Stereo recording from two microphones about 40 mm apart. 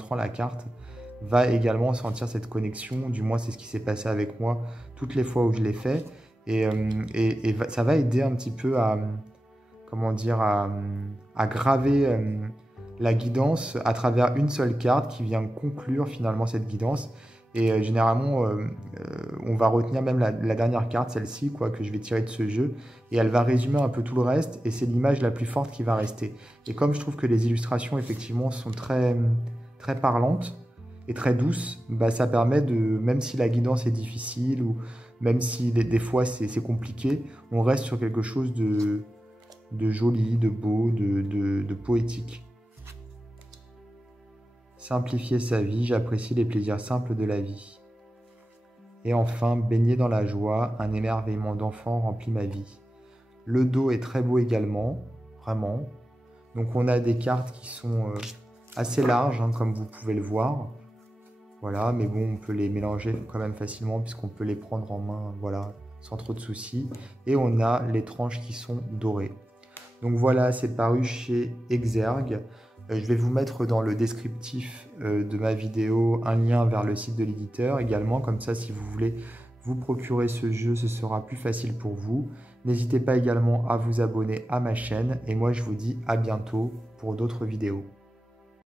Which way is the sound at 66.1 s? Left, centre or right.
Right.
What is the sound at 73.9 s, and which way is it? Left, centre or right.
Speech, centre.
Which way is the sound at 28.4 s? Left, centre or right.
Right.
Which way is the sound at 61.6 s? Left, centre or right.
Right.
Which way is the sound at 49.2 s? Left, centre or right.
Right.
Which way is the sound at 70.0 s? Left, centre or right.
Right.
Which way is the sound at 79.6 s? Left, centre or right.
Right.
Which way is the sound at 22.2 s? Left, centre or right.
Right.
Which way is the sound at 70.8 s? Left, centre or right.
Right.